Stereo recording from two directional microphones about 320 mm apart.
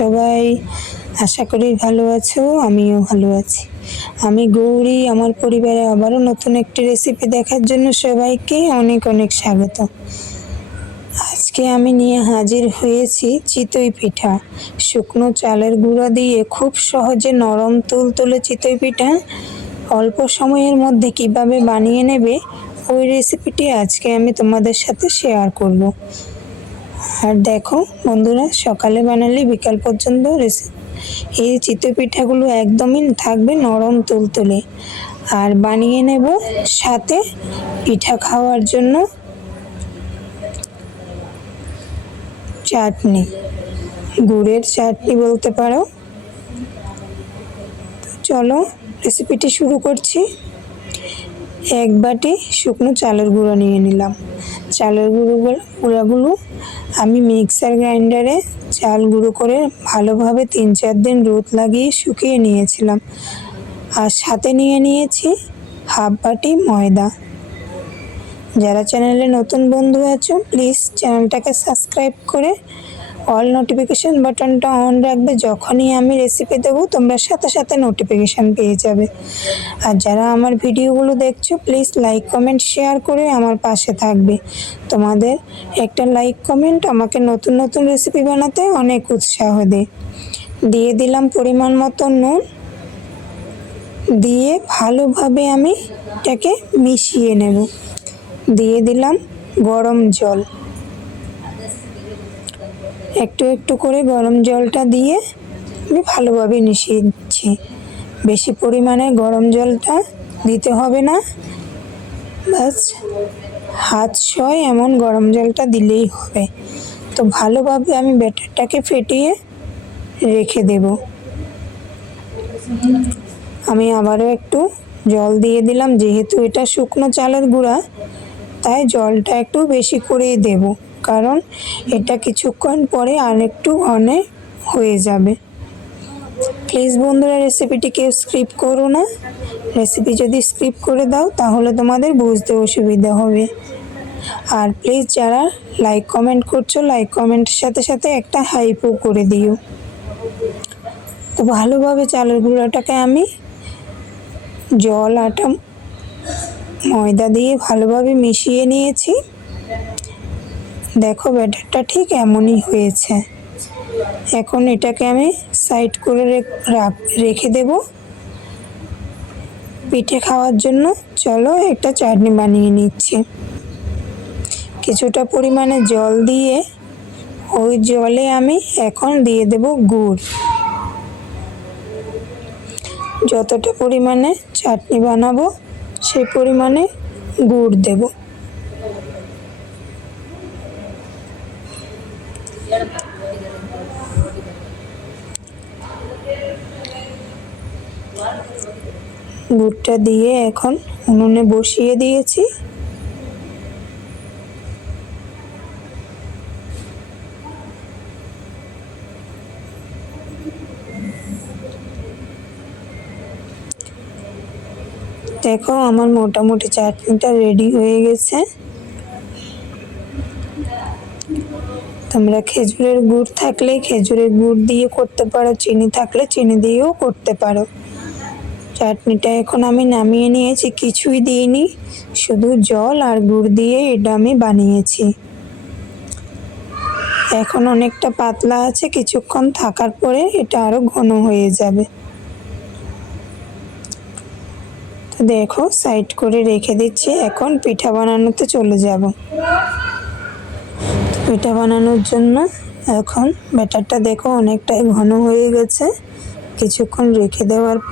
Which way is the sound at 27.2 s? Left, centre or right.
Centre.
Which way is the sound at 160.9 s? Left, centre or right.
Centre.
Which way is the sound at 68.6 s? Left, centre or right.
Centre.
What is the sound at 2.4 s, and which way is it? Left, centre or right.
A woman's voice, centre.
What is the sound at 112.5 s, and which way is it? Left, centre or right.
A woman's voice, centre.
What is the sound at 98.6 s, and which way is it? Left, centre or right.
A woman's voice, centre.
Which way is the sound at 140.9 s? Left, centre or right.
Centre.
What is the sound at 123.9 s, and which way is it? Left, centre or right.
A woman's voice, centre.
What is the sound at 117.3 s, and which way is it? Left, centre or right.
A woman's voice, centre.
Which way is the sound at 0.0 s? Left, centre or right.
Centre.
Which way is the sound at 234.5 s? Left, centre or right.
Centre.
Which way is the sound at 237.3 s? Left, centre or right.
Centre.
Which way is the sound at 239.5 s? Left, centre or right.
Centre.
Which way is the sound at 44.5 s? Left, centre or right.
Centre.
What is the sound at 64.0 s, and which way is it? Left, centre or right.
Speech, centre.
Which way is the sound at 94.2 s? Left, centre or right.
Centre.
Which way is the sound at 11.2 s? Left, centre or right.
Centre.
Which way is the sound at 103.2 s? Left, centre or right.
Centre.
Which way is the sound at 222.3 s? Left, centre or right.
Centre.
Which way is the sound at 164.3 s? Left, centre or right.
Centre.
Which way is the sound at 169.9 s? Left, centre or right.
Centre.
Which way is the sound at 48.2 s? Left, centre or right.
Centre.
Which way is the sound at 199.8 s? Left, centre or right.
Centre.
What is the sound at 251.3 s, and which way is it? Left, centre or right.
Speech, centre.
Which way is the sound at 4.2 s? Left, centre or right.
Centre.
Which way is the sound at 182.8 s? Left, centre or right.
Centre.